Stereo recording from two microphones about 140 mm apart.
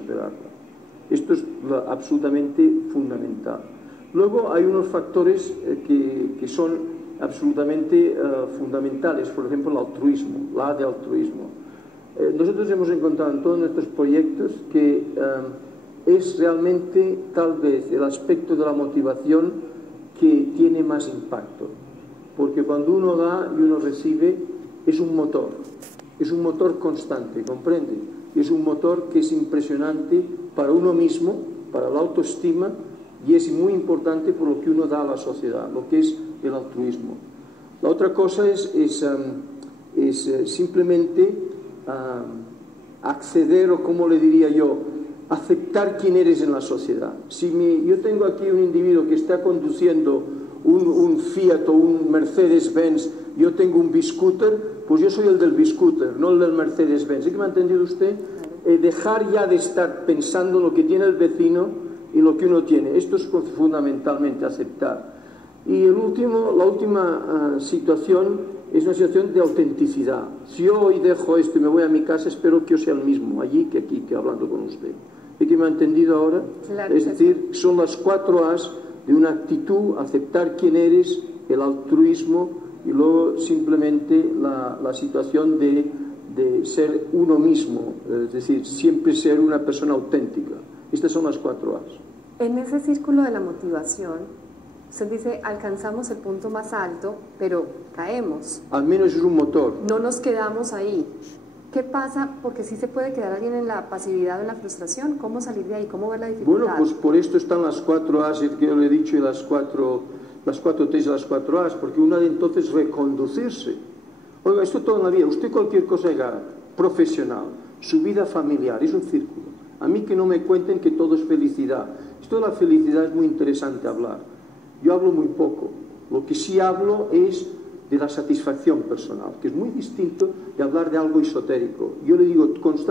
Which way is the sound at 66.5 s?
30° right (ahead or behind).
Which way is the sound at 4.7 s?
30° right (ahead or behind).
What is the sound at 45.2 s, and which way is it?
A man's voice, centre (ahead or behind).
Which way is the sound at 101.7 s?
30° right (ahead or behind).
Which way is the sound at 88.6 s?
35° right (ahead or behind).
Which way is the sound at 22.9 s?
30° right (ahead or behind).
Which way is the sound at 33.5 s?
25° right (ahead or behind).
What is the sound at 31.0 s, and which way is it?
Speech, centre (ahead or behind).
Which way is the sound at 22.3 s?
25° right (ahead or behind).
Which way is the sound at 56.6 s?
30° right (ahead or behind).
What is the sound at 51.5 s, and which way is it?
A man's voice, 30° right (ahead or behind).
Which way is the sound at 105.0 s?
15° right (ahead or behind).